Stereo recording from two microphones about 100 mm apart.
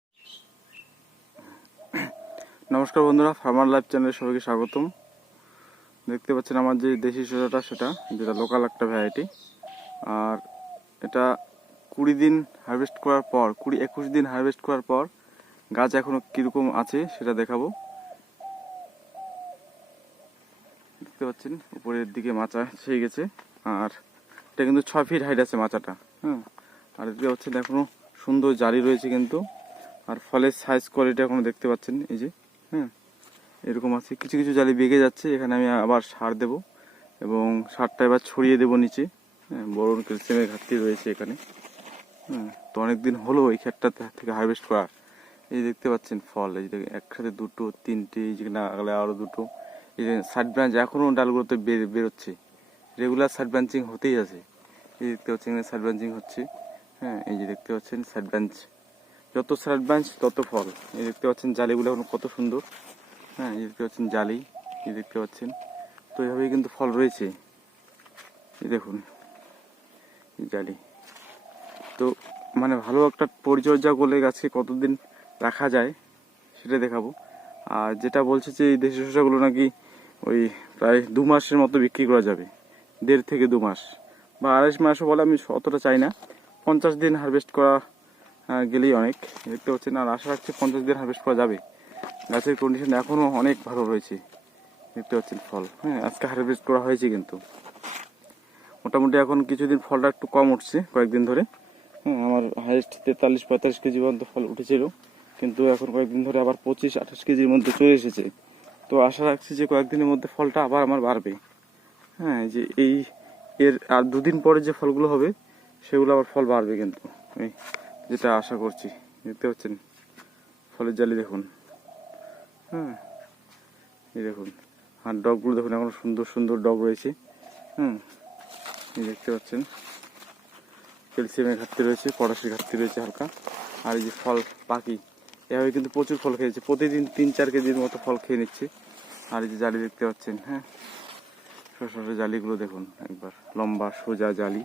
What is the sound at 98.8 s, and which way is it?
A man's voice, 15° right (ahead or behind).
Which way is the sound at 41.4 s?
90° right.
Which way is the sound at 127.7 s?
45° right (ahead or behind).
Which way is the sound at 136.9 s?
15° right (ahead or behind).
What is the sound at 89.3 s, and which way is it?
A man's voice, 5° right (ahead or behind).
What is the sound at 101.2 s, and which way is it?
Speech, 30° right (ahead or behind).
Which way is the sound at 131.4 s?
40° right (ahead or behind).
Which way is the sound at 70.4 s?
30° right (ahead or behind).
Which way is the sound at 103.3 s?
90° right.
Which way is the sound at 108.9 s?
80° right.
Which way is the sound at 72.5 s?
20° right (ahead or behind).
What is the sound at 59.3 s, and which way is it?
Speech, 20° right (ahead or behind).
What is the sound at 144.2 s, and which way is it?
Speech, centre (ahead or behind).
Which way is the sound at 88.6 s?
30° right (ahead or behind).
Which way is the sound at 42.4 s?
Centre (ahead or behind).